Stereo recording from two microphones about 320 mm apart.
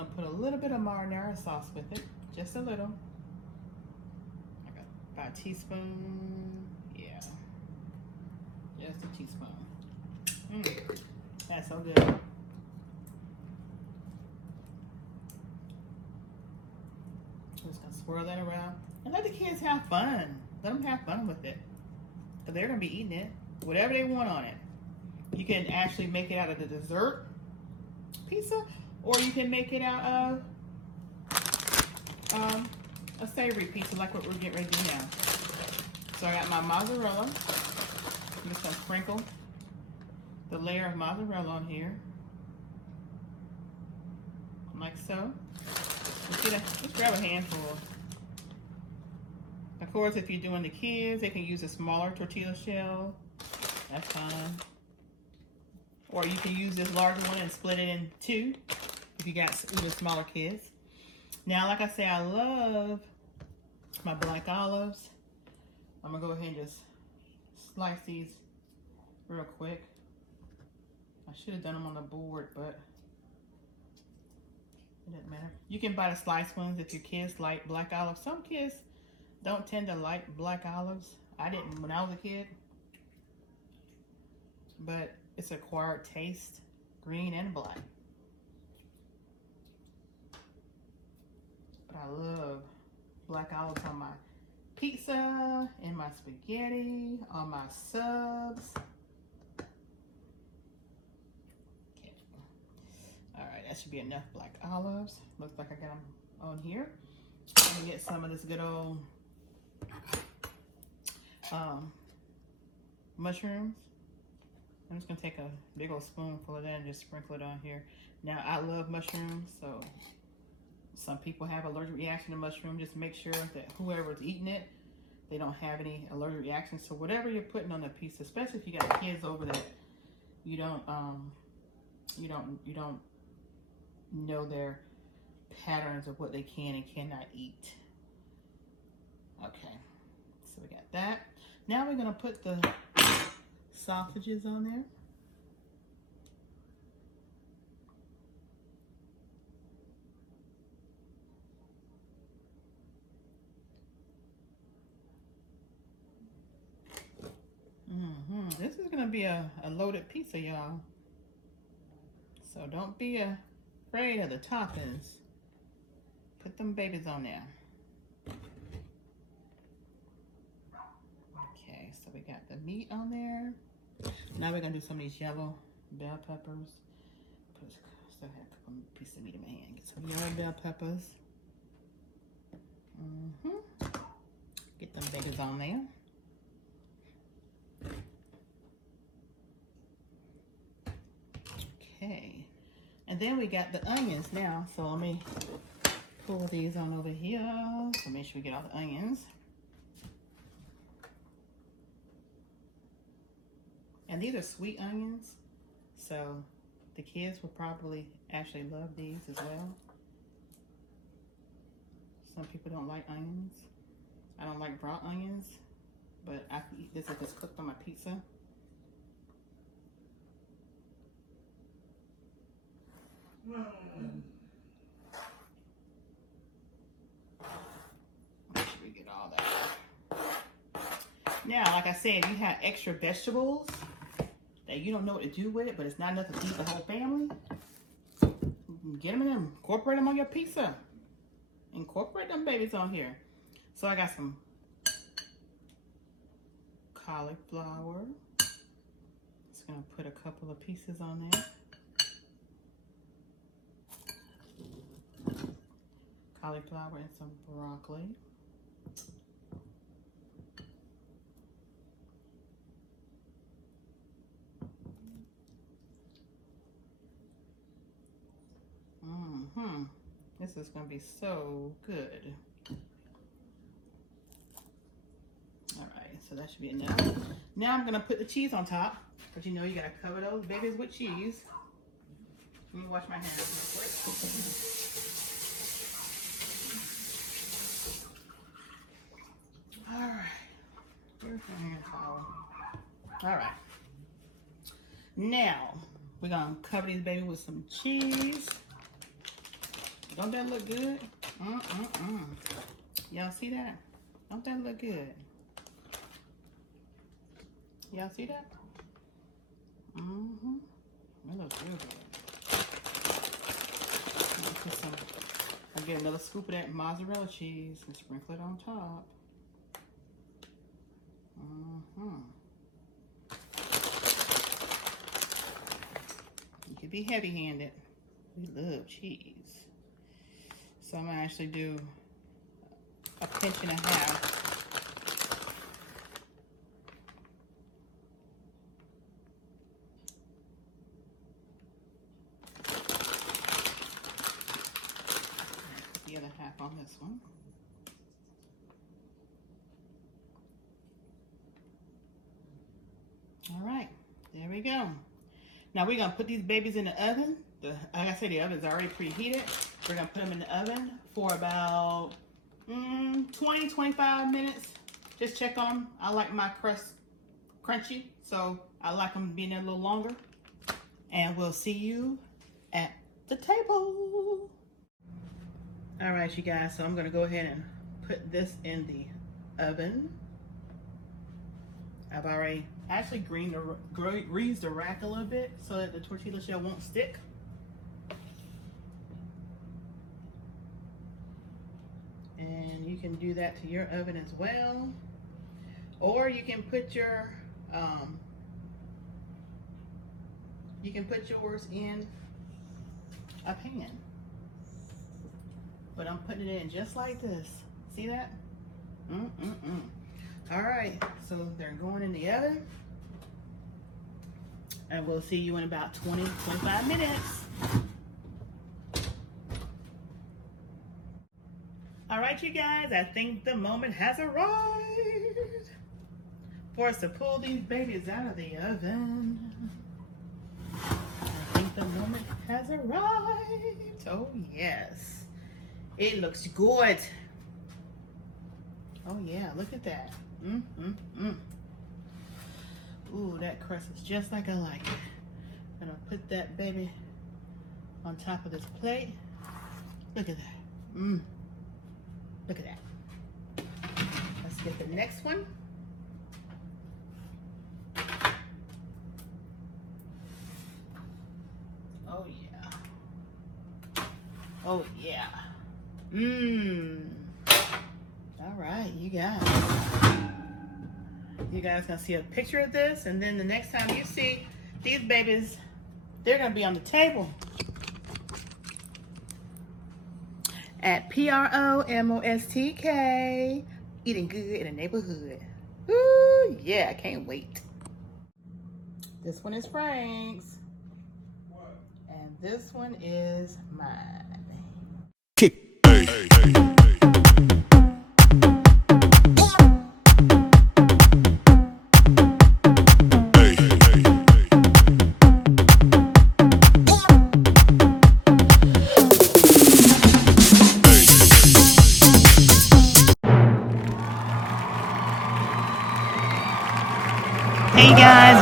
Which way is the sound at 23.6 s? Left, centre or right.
Left.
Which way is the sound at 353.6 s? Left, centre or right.
Left.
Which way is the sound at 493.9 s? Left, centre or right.
Centre.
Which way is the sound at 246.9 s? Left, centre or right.
Centre.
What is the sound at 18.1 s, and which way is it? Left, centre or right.
A woman's voice, centre.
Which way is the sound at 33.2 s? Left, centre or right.
Left.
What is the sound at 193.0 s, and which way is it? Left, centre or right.
Speech, centre.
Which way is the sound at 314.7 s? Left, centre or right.
Centre.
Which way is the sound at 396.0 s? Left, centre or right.
Left.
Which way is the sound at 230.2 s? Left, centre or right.
Centre.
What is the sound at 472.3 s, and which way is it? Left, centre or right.
Speech, left.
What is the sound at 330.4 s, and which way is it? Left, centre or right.
Speech, left.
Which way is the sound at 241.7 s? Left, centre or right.
Centre.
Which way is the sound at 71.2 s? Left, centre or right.
Centre.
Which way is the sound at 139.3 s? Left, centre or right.
Centre.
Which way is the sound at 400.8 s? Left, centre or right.
Left.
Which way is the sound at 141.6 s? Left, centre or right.
Centre.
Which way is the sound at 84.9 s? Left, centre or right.
Left.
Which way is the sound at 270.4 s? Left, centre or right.
Centre.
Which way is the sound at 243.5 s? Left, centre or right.
Centre.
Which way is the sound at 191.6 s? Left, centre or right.
Centre.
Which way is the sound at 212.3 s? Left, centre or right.
Centre.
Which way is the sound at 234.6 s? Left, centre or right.
Left.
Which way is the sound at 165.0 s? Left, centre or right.
Centre.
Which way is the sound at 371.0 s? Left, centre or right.
Centre.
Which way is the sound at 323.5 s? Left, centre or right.
Centre.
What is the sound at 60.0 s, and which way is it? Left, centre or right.
Speech, centre.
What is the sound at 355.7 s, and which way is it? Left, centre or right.
A woman's voice, left.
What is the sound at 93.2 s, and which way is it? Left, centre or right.
Speech, centre.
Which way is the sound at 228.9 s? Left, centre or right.
Left.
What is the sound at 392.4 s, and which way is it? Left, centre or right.
Speech, left.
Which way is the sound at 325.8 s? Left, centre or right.
Centre.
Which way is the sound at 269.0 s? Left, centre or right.
Centre.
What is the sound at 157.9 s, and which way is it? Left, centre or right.
Speech, centre.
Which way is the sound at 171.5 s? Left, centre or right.
Left.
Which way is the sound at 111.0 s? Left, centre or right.
Left.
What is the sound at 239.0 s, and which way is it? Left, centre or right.
Speech, centre.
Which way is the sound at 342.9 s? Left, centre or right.
Centre.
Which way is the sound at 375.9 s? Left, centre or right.
Left.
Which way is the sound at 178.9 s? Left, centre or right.
Centre.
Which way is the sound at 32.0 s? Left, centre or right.
Centre.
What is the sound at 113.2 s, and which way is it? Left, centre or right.
Speech, centre.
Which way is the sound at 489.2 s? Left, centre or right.
Centre.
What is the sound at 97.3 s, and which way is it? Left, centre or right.
Speech, centre.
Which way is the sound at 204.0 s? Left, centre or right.
Centre.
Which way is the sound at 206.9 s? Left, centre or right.
Centre.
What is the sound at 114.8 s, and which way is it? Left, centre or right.
Speech, centre.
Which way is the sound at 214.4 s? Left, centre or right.
Centre.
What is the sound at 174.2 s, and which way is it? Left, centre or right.
Speech, centre.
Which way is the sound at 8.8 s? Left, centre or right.
Left.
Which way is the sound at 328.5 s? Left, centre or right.
Left.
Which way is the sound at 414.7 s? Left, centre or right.
Left.